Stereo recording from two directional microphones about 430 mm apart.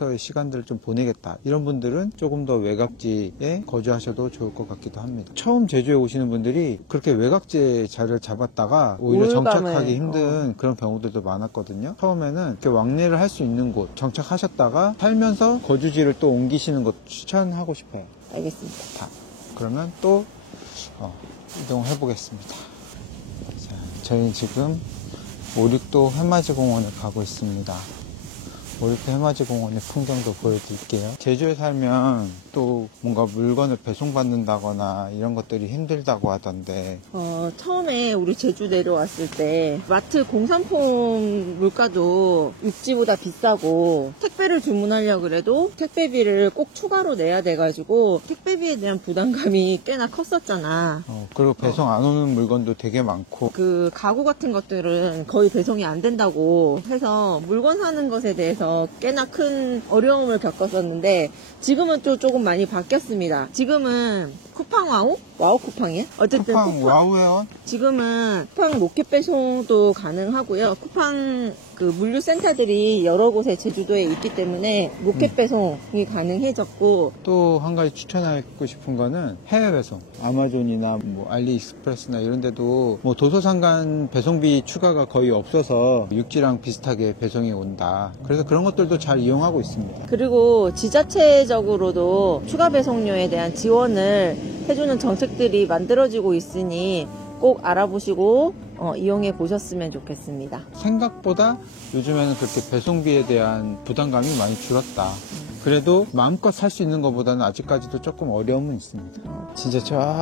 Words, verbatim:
서의 시간들을 좀 보내겠다, 이런 분들은 조금 더 외곽지에 거주하셔도 좋을 것 같기도 합니다. 처음 제주에 오시는 분들이 그렇게 외곽지에 자리를 잡았다가 오히려 정착하기 힘든 어. 그런 경우들도 많았거든요. 처음에는 이렇게 왕래를 할 수 있는 곳 정착하셨다가 살면서 거주지를 또 옮기시는 것 추천하고 싶어요. 알겠습니다. 자, 그러면 또 어, 이동해 보겠습니다. 자, 저희는 지금 오륙도 해맞이공원을 가고 있습니다. 오륙도 해맞이공원의 풍경도 보여드릴게요. 제주에 살면 또 뭔가 물건을 배송받는다거나 이런 것들이 힘들다고 하던데, 어, 처음에 우리 제주 내려왔을 때 마트 공산품 물가도 육지보다 비싸고, 택배를 주문하려고 그래도 택배비를 꼭 추가로 내야 돼가지고 택배비에 대한 부담감이 꽤나 컸었잖아. 어, 그리고 배송 안 오는 물건도 되게 많고, 그 가구 같은 것들은 거의 배송이 안 된다고 해서 물건 사는 것에 대해서 꽤나 큰 어려움을 겪었었는데, 지금은 또 조금 많이 바뀌었습니다. 지금은 쿠팡 와우? 와우 쿠팡이야? 어쨌든 쿠팡, 쿠팡 와우 회원? 지금은 쿠팡 로켓 배송도 가능하고요. 쿠팡 그 물류센터들이 여러 곳에 제주도에 있기 때문에 로켓 배송이 음. 가능해졌고, 또 한 가지 추천하고 싶은 거는 해외 배송. 아마존이나 뭐 알리익스프레스나 이런 데도 뭐 도서상간 배송비 추가가 거의 없어서 육지랑 비슷하게 배송이 온다. 그래서 그런 것들도 잘 이용하고 있습니다. 그리고 지자체적으로도 추가 배송료에 대한 지원을 해주는 정책들이 만들어지고 있으니 꼭 알아보시고 어, 이용해 보셨으면 좋겠습니다. 생각보다 요즘에는 그렇게 배송비에 대한 부담감이 많이 줄었다. 그래도 마음껏 살 수 있는 것보다는 아직까지도 조금 어려움은 있습니다. 진짜 저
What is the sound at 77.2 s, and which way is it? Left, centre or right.
Speech, left.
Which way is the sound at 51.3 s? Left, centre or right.
Left.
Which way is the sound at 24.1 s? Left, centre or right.
Left.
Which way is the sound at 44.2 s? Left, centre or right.
Right.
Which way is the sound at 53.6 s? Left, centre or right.
Right.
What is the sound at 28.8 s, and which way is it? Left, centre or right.
Speech, left.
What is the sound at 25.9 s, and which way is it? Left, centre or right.
Speech, left.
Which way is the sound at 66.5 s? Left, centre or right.
Left.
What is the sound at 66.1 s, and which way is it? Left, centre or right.
Speech, right.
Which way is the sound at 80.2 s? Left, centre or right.
Centre.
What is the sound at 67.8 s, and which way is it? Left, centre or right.
Speech, right.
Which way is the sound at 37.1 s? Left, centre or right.
Right.